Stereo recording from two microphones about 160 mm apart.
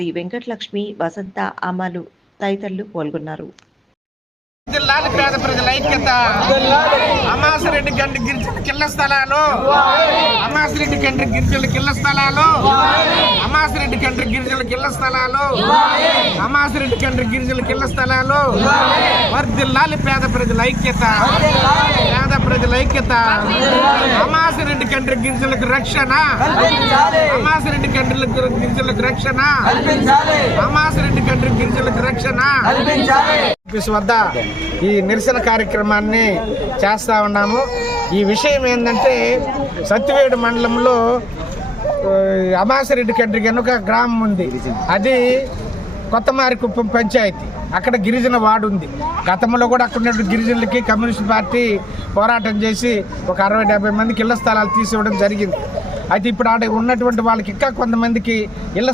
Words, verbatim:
వెంకటలక్ష్మి, వసంత, అమలు తదితరులు పాల్గొన్నారు. జిల్లాల పేద ప్రజల ఐక్యత, అమాసిరెడ్డి గండి గిరిజన కిళ్ల స్థలాలు, అమాసిరెడ్డి గండి గిరిజన కిళ్ల స్థలాలు, అమాసిరెడ్డి గండి గిరిజన కిళ్ల స్థలాలు, అమాసిరెడ్డి గండి గిరిజన కిళ్ల స్థలాలు. వర్ధిల్లాలి పేద ప్రజల ఐక్యత, పేద ప్రజల ఐక్యత. అమాసిరెడ్డి గండి గిరిజనులకు రక్షణ, అమాసిరెడ్డి గండి గిరిజనులకు రక్షణ, అమాసిరెడ్డి గండి గిరిజనులకు రక్షణ. వద్ద ఈ నిరసన కార్యక్రమాన్ని చేస్తూ ఉన్నాము. ఈ విషయం ఏంటంటే, సత్తివేడు మండలంలో అమాసిరెడ్డి కండ్రి కనుక గ్రామం ఉంది. అది కొత్తమారికుప్పం పంచాయతీ. అక్కడ గిరిజన వార్డు ఉంది. గతంలో కూడా అక్కడ ఉన్న గిరిజనులకి కమ్యూనిస్ట్ పార్టీ పోరాటం చేసి ఒక అరవై డెబ్బై మందికి ఇళ్ల స్థలాలు తీసివ్వడం జరిగింది. అయితే ఇప్పుడు ఆడ ఉన్నటువంటి వాళ్ళకి ఇంకా కొంతమందికి ఇళ్ల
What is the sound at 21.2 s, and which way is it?
Speech, 5° left (ahead or behind).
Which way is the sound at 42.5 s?
Centre (ahead or behind).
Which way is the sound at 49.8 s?
Centre (ahead or behind).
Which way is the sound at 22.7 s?
5° left (ahead or behind).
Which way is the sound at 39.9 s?
Centre (ahead or behind).